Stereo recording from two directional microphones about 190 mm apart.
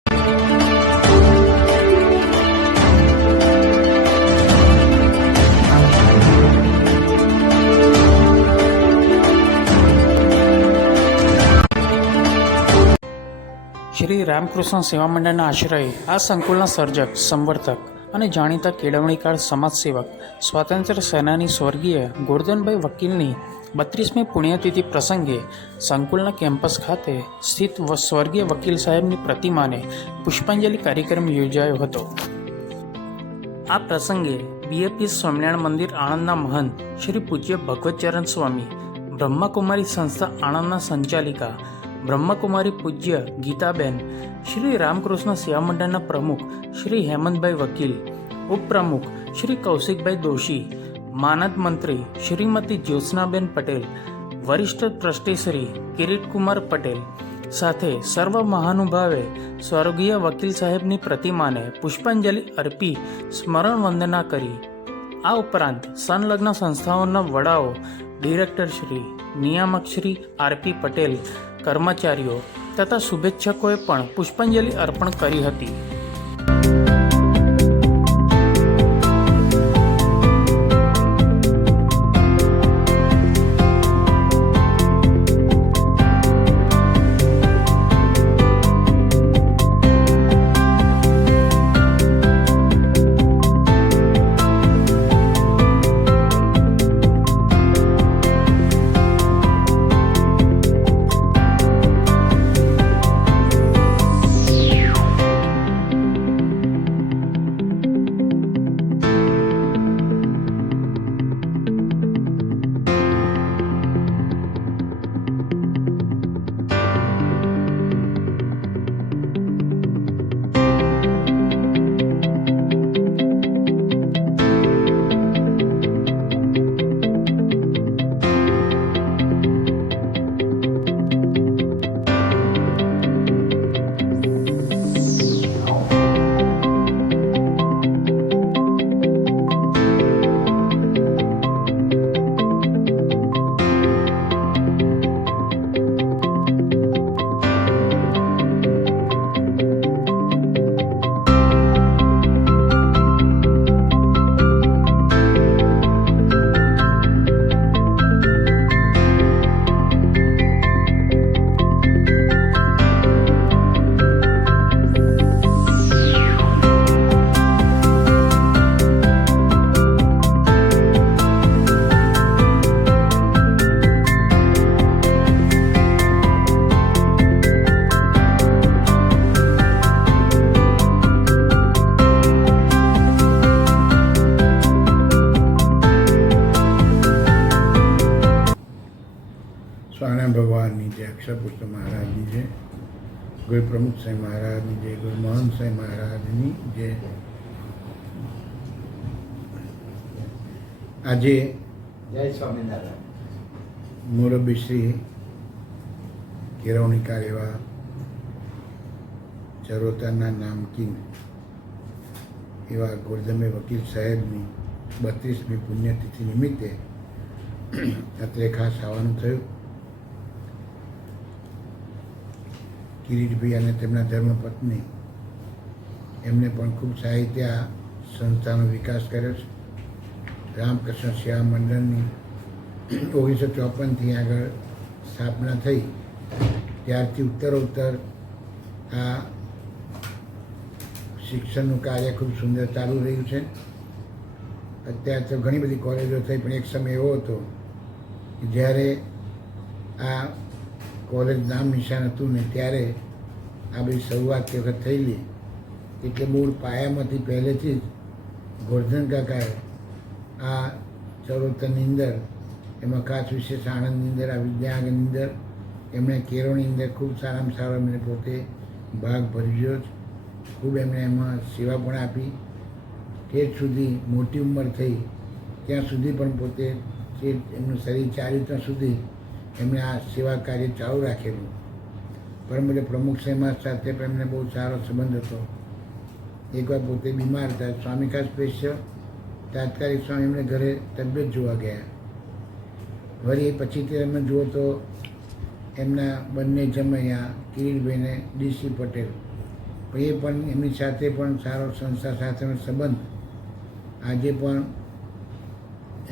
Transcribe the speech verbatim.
શ્રી રામકૃષ્ણ સેવા મંડળના આશ્રયે આ સંકુલના સર્જક, સંવર્ધક અને જાણીતા કેળવણીકાર સમાજસેવક સ્વાતંત્ર્ય સેનાની સ્વર્ગીય ગોરધનભાઈ વકીલની બત્રીસમી પુણ્યતિથિ પ્રસંગે સંકુલના કેમ્પસ ખાતે સ્થિત સ્વર્ગીય વકીલ સાહેબની પ્રતિમાને પુષ્પાંજલિ કાર્યક્રમ યોજાયો હતો. આ પ્રસંગે બીએપી સ્વામિનારાયણ મંદિર આણંદના મહંત શ્રી પૂજ્ય ભગવતચરણ સ્વામી, બ્રહ્માકુમારી સંસ્થા આણંદના સંચાલિકા બ્રહ્મકુમારી પૂજ્ય ગીતાબેન, શ્રી રામકૃષ્ણ સેવા મંડળના પ્રમુખ શ્રી હેમંતભાઈ વકીલ, ઉપપ્રમુખ શ્રી કૌશિકભાઈ દોશી, માનદ મંત્રી શ્રીમતી જ્યોત્સનાબેન પટેલ, વરિષ્ઠ ટ્રસ્ટી શ્રી કિરીટકુમાર પટેલ સાથે સર્વ મહાનુભાવે સ્વર્ગીય વકીલ સાહેબની પ્રતિમાને પુષ્પાંજલિ અર્પી સ્મરણ વંદના કરી. આ ઉપરાંત સંલગ્ન સંસ્થાઓના વડાઓ, ડિરેક્ટર શ્રી, નિયામક શ્રી આરપી પટેલ, કર્મચારીઓ તથા શુભેચ્છકોએ પણ પુષ્પાંજલિ અર્પણ કરી હતી. સ્વાના ભગવાનની જય, અક્ષરપુત્ર મહારાજની જય, ગુરુ પ્રમુખ સાંઈ મહારાજની જય, ગુરુ મહંત સાંઈ મહારાજની જય. આજે જય સ્વામિનારાયણ મોરબી શ્રી કેળવણીકાર એવા ચરોતરના નામકીન એવા ગોરધમે વકીલ સાહેબની બત્રીસમી પુણ્યતિથિ નિમિત્તે અત્રે ખાસ આવવાનું થયું. કિરીટભાઈ અને તેમના ધર્મપત્ની એમને પણ ખૂબ સાહિત્ય સંસ્થાનો વિકાસ કર્યો છે. રામકૃષ્ણ સેવા મંડળની ઓગણીસો ચોપનથી આગળ સ્થાપના થઈ ત્યારથી ઉત્તરોત્તર આ શિક્ષણનું કાર્ય ખૂબ સુંદર ચાલુ રહ્યું છે. અત્યારે તો ઘણી બધી કોલેજો થઈ, પણ એક સમય એવો હતો કે જ્યારે આ કોલેજ નામ નિશાન હતું ને ત્યારે આ બધી શરૂઆત તે વખત થયેલી. એટલે મૂળ પાયામાંથી પહેલેથી જ ગોરધન કાકાએ આ ચરોતરની અંદર એમાં ખાસ વિશેષ આણંદની અંદર આ વિદ્યાનગરની અંદર એમણે કેળવણીની અંદર ખૂબ સારામાં સારો એમણે પોતે ભાગ ભજવ્યો છે. ખૂબ એમણે એમાં સેવા પણ આપી. ઠેઠ સુધી મોટી ઉંમર થઈ ત્યાં સુધી પણ પોતે ઠેઠ એમનું શરીર ચાલ્યું ત્યાં સુધી એમણે આ સેવા કાર્ય ચાલુ રાખેલું. પરમ એટલે પ્રમુખ સાહેબ સાથે પણ એમને બહુ સારો સંબંધ હતો. એકવાર પોતે બીમાર હતા, સ્વામી ખાસ સ્પેશિયલ તાત્કાલિક સ્વામી એમને ઘરે તબિયત જોવા ગયા. વળી પછી તે એમને જુઓ તો એમના બંને જમૈયા કિરીટભાઈને ડીસી પટેલ એ પણ એમની સાથે પણ સારો સંસ્થા સાથેનો સંબંધ આજે પણ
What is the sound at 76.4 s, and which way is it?
Music, centre (ahead or behind).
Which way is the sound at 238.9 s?
5° left (ahead or behind).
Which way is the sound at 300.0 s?
5° left (ahead or behind).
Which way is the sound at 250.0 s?
5° left (ahead or behind).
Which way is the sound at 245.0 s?
5° left (ahead or behind).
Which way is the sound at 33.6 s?
15° left (ahead or behind).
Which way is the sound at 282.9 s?
10° left (ahead or behind).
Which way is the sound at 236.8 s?
5° left (ahead or behind).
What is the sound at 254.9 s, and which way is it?
Speech, 5° left (ahead or behind).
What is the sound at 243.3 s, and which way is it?
Speech, centre (ahead or behind).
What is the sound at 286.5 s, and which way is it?
Speech, 5° left (ahead or behind).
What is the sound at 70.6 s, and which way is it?
Speech, 20° left (ahead or behind).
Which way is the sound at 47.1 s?
20° left (ahead or behind).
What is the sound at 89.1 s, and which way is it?
Music, centre (ahead or behind).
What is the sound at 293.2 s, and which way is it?
Speech, centre (ahead or behind).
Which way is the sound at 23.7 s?
30° left (ahead or behind).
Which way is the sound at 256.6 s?
5° left (ahead or behind).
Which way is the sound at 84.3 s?
Centre (ahead or behind).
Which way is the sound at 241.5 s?
5° left (ahead or behind).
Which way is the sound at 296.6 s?
5° left (ahead or behind).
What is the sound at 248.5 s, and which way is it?
Speech, 5° left (ahead or behind).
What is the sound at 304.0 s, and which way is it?
Speech, 5° left (ahead or behind).